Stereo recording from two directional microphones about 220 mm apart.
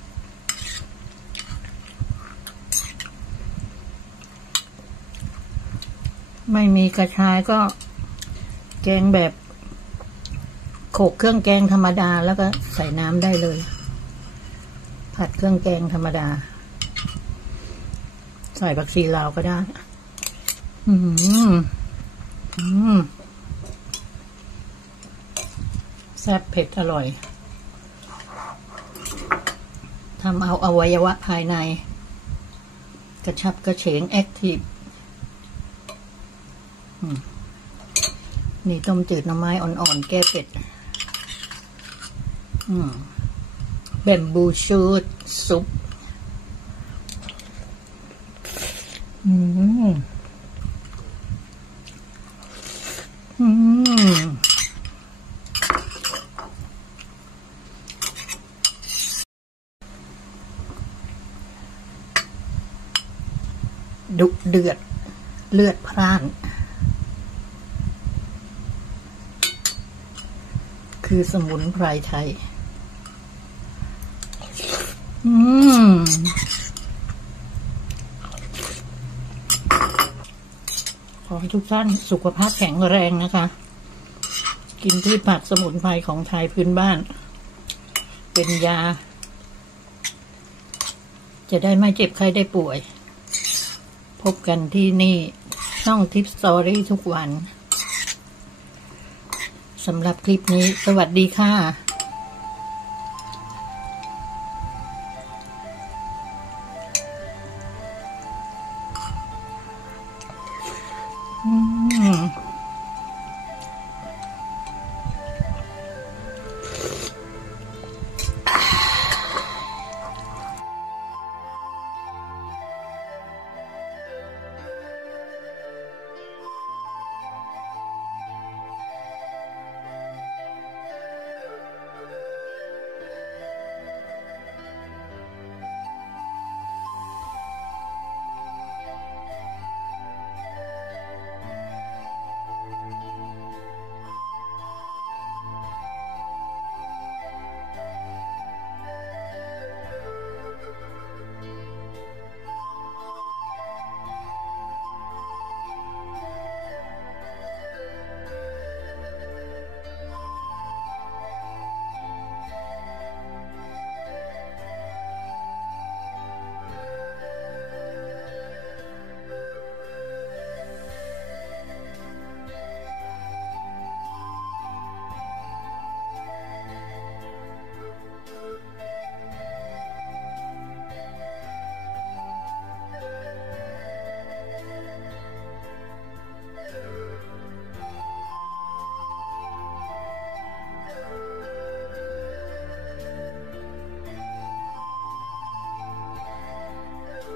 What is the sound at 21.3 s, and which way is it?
Cutlery, centre (ahead or behind).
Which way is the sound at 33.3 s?
20° right (ahead or behind).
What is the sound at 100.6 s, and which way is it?
Speech, centre (ahead or behind).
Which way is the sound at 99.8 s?
20° right (ahead or behind).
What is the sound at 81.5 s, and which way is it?
Speech, 20° right (ahead or behind).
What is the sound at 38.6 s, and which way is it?
Speech, 15° right (ahead or behind).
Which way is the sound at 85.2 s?
20° right (ahead or behind).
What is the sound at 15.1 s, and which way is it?
Speech, 15° right (ahead or behind).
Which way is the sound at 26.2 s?
15° right (ahead or behind).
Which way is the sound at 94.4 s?
25° right (ahead or behind).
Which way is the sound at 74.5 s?
10° left (ahead or behind).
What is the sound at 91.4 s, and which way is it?
Speech, 25° right (ahead or behind).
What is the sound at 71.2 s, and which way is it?
Speech, 15° right (ahead or behind).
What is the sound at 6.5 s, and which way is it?
Speech, 15° right (ahead or behind).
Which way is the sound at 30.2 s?
20° right (ahead or behind).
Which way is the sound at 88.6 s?
20° right (ahead or behind).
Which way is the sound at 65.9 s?
15° right (ahead or behind).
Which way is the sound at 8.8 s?
15° right (ahead or behind).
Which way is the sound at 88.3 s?
Centre (ahead or behind).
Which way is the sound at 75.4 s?
5° left (ahead or behind).